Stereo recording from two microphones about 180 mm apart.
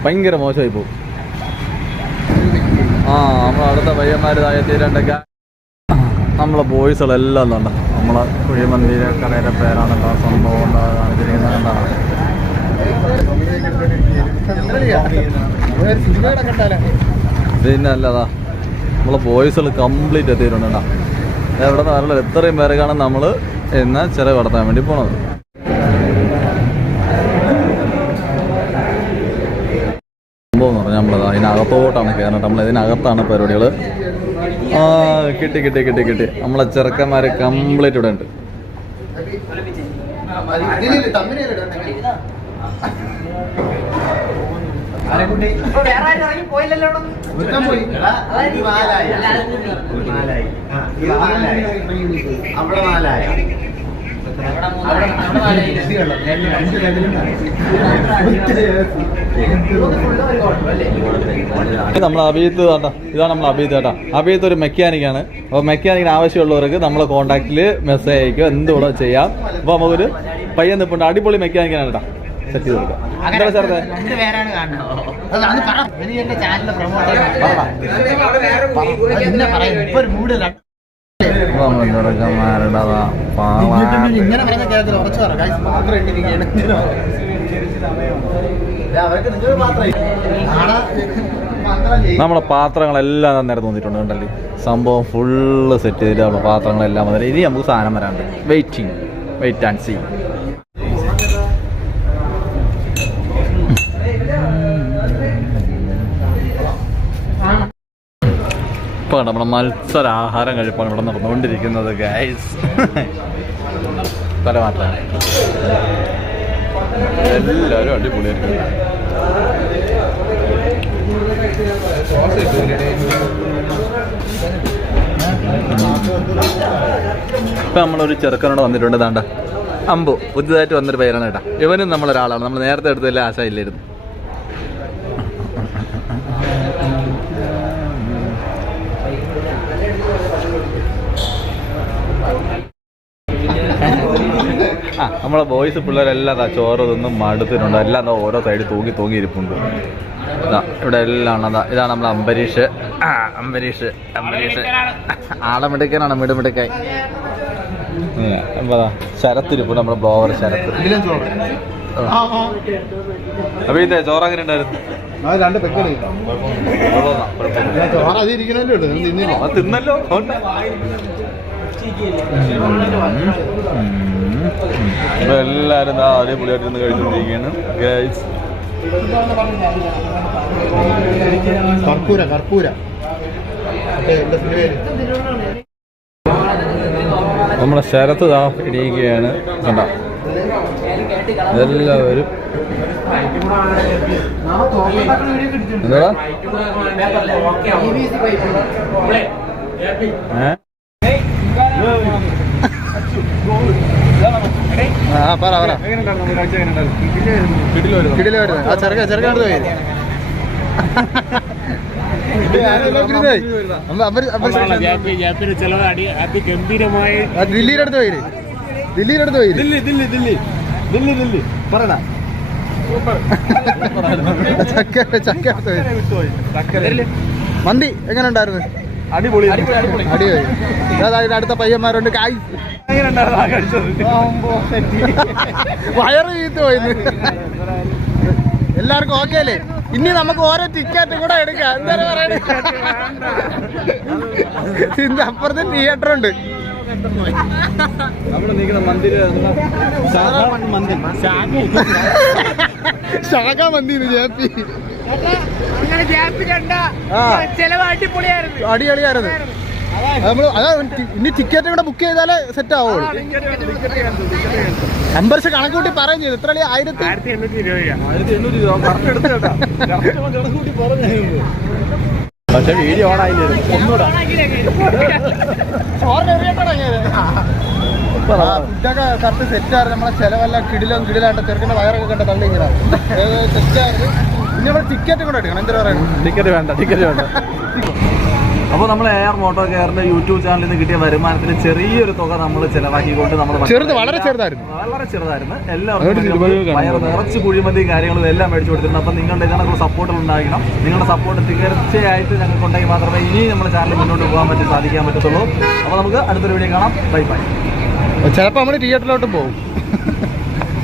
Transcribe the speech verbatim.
ഭയങ്കര മോശമായി പോകും. ആ നമ്മൾ അടുത്ത പയ്യന്മാരിതായ എത്തിയിട്ടുണ്ടൊക്കെ നമ്മളെ ബോയ്സുകളെല്ലാം ഉണ്ട്. നമ്മളെ കുഴിമന്തിര കടയുടെ പേരാണല്ലോ സംഭവം കാണിച്ചിരിക്കുന്നത്. എന്താണ് പിന്നെ അല്ലതാ നമ്മളെ ബോയ്സുകൾ കംപ്ലീറ്റ് എത്തിയിട്ടുണ്ട്. എവിടെ നിന്ന് അറിയില്ല എത്രയും പേരൊക്കെയാണ് നമ്മൾ ഇന്ന് ചിലവ് നടത്താൻ വേണ്ടി പോണത്. സംഭവം എന്ന് പറഞ്ഞാൽ നമ്മളത് അതിനകത്തോട്ടാണ് കയറുന്നത്. നമ്മൾ ഇതിനകത്താണ് പരിപാടികൾ. ആ കിട്ടി കിട്ടി കിട്ടി കിട്ടി നമ്മളെ ചെറുക്കന്മാർ കംപ്ലീറ്റ് ഇവിടെ ഉണ്ട്. നമ്മളെ അഭിജിത്ത് കേട്ടോ, ഇതാണ് നമ്മളെ അഭിജിത്ത് കേട്ടോ. അഭിജിത്ത് ഒരു മെക്കാനിക്കാണ്. അപ്പോൾ മെക്കാനിക്കിന് ആവശ്യമുള്ളവർക്ക് നമ്മളെ കോൺടാക്റ്റിൽ മെസ്സേജ് അയക്കുക, എന്തുകൂടെ ചെയ്യാം. അപ്പോൾ നമുക്കൊരു പയ്യൻ നിൽപ്പുണ്ട്, അടിപൊളി മെക്കാനിക്കാണ് കേട്ടോ, സെറ്റ് ചെയ്ത് കൊടുക്കാം. എന്താ ചേർത്തെ നമ്മളെ പാത്രങ്ങളെല്ലാം നേരത്തെ വന്നിട്ടുണ്ട് കണ്ടല്ലേ. സംഭവം ഫുള്ള് സെറ്റ് ചെയ്തിട്ട് നമ്മളെ പാത്രങ്ങളെല്ലാം വന്നിട്ട് ഇനി നമുക്ക് സാധനം വരാണ്ട്. Waiting wait and see. ഇപ്പോൾ നമ്മുടെ മത്സരാഹാരം കഴിപ്പാണ് ഇവിടെ നടന്നുകൊണ്ടിരിക്കുന്നത് ഗൈസ്. പല മാറ്റാണ് എല്ലാവരും അടിപൊളിയായിരിക്കും. ഇപ്പം നമ്മളൊരു ചെറുക്കനോട് വന്നിട്ടുണ്ട്. താണ്ട അമ്പു പുതിയതായിട്ട് വന്നൊരു പേരാണ് കേട്ടോ. ഇവനും നമ്മളൊരാളാണ്. നമ്മൾ നേരത്തെ എടുത്തതിൽ ആശ ഇല്ലായിരുന്നു. ആ നമ്മളെ ബോയ്സ് പിള്ളേരെല്ലാം ചോറ് തിന്നും മടുത്തിട്ടുണ്ട്. എല്ലാം എന്താ ഓരോ സൈഡിൽ തൂങ്ങി തൂങ്ങി ഇരിപ്പുണ്ട്. ഇതാ ഇവിടെ എല്ലാം ആണതാ. ഇതാണ് നമ്മളെ അംബരീഷ്. അംബരീഷ് അംബരീഷ് ആളമിടുക്കാനാണ് മിടുമിടുക്കായി. എന്താ ശരത്തിരിപ്പുണ്ട്, നമ്മുടെ ബ്ലോവർ ശരത്ത്. അപ്പൊ ഇതേ ചോറങ്ങനെ ഉണ്ടായിരുന്നു. തിന്നല്ലോ. എല്ലാവരും അടിപൊളിയായിട്ടിരുന്ന് കഴിച്ചുകൊണ്ടിരിക്കുകയാണ്. കർപ്പൂര കർപ്പൂര നമ്മുടെ ശരത്ത് താ ഇടിയിക്കുകയാണ്. കണ്ട എല്ലാവരും എന്താ ആ പറ പറ കിടില് വരുന്നത് ആ ചെറുക്ക ചെറുക്കാണ്ട് പോയി ദില്ലിയുടെ അടുത്ത് പോയി ദില്ലിയുടെ അടുത്ത് പോയി ദില്ലി ദില്ലി ദില്ലി ദില്ലി ദില്ലി പറയണ ചക്ക ചക്ക മന്തി എങ്ങനെ ഉണ്ടായിരുന്നു? അടിപൊളി അടിപൊളി. അതായത് അടുത്ത പയ്യന്മാരുണ്ട്. കായ് വയറ് വീത്ത് പോയിന്ന്. എല്ലാവർക്കും ഓക്കെ അല്ലേ? ഇനി നമുക്ക് ഓരോ ടിക്കറ്റ് കൂടെ എടുക്കാം. എന്താ പറയണേ? ഇതിന്റെ അപ്പുറത്ത് തിയേറ്റർ ഉണ്ട്. ശാഖ മന്തി ജാപ്പി അടിപൊളിയായിരുന്നു. നമ്മള് അതാ ഇനി ടിക്കറ്റ് കൂടെ ബുക്ക് ചെയ്താലേ സെറ്റ് ആവുള്ളൂ. നമ്പർസ് കണക്കൂട്ടി പറയുകയും ചെയ്തു. എത്ര ആയിരത്തി ആയിരത്തി എണ്ണൂറ്റി രൂപ പക്ഷെ വീഡിയോ ഓണായില്ലായിരുന്നു. ഫുഡൊക്കെ കറക്റ്റ് സെറ്റായിരുന്നു. നമ്മളെ ചിലവെല്ലാം കിടിലും കിടിലായിട്ട് ചെറുക്കിന്റെ വയറൊക്കെ കണ്ട തള്ളി ഇങ്ങനെ സെറ്റായിരുന്നു. ഇനി നമ്മൾ ടിക്കറ്റ് കൂടെ എടുക്കണം. എന്താ പറയുന്നത്? ടിക്കറ്റ് വേണ്ട ടിക്കറ്റ് വേണ്ട. അപ്പോൾ നമ്മൾ എയർ മോട്ടോ കെയറിന്റെ യൂട്യൂബ് ചാനലിൽ നിന്ന് കിട്ടിയ വരുമാനത്തിന് ചെറിയൊരു തുക നമ്മൾ ചെലവാക്കിക്കൊണ്ട് നമ്മൾ ചെറുത് വളരെ ചെറുതായിരുന്നു വളരെ ചെറുതായിരുന്നു എല്ലാവർക്കും വയറ് നിറച്ച് കുഴിമതി കാര്യങ്ങളും എല്ലാം മേടിച്ചു കൊടുത്തിട്ടുണ്ട്. അപ്പം നിങ്ങളുടെ ഇതിനൊക്കെ സപ്പോർട്ട് ഉണ്ടാകണം. നിങ്ങളുടെ സപ്പോർട്ട് തീർച്ചയായിട്ട് ഞങ്ങൾക്ക് ഉണ്ടെങ്കിൽ മാത്രമേ ഇനി നമ്മുടെ ചാനൽ മുന്നോട്ട് പോകാൻ പറ്റി സാധിക്കാൻ പറ്റത്തുള്ളൂ. അപ്പോൾ നമുക്ക് അടുത്തൊരു വീഡിയോ കാണാം. Bye bye. ചിലപ്പോൾ നമ്മൾ തിയേറ്ററിലോട്ട് പോകും.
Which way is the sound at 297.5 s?
15° left (ahead or behind).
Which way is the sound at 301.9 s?
15° left (ahead or behind).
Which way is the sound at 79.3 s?
Centre (ahead or behind).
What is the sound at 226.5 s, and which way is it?
Speech, 15° right (ahead or behind).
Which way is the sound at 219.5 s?
65° left (ahead or behind).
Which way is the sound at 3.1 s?
Centre (ahead or behind).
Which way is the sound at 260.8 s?
15° left (ahead or behind).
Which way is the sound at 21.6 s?
10° right (ahead or behind).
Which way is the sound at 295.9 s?
5° left (ahead or behind).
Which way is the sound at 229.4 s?
20° left (ahead or behind).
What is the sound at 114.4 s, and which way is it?
A man's voice, centre (ahead or behind).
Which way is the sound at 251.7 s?
20° left (ahead or behind).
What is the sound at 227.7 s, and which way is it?
Speech, 10° left (ahead or behind).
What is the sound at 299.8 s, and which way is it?
A man's voice, 15° left (ahead or behind).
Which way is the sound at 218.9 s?
20° left (ahead or behind).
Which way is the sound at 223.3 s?
20° left (ahead or behind).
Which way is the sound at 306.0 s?
20° left (ahead or behind).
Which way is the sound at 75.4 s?
35° left (ahead or behind).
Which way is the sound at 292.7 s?
15° left (ahead or behind).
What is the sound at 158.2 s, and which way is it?
Speech, 40° right (ahead or behind).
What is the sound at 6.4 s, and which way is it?
Speech, centre (ahead or behind).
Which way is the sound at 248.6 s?
60° left (ahead or behind).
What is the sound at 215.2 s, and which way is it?
Speech, 40° left (ahead or behind).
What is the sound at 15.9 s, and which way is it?
Speech, 30° right (ahead or behind).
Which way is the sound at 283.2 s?
30° right (ahead or behind).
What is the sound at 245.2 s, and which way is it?
Speech, 5° left (ahead or behind).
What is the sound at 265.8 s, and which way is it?
Speech, 25° left (ahead or behind).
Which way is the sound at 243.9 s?
30° left (ahead or behind).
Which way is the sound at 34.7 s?
Centre (ahead or behind).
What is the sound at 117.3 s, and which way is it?
Speech, centre (ahead or behind).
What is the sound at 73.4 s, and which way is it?
A man's voice, 10° right (ahead or behind).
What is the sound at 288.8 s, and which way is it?
A man's voice, 15° left (ahead or behind).